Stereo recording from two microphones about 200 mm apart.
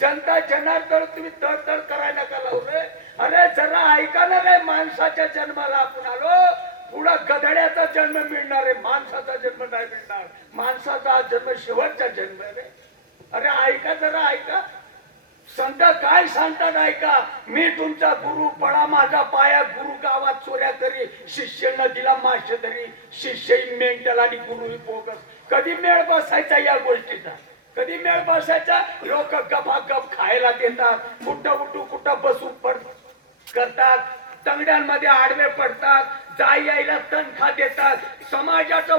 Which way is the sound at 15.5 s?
40° right (ahead or behind).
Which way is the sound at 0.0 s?
40° right (ahead or behind).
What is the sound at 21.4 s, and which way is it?
Speech, 35° right (ahead or behind).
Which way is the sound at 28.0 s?
40° right (ahead or behind).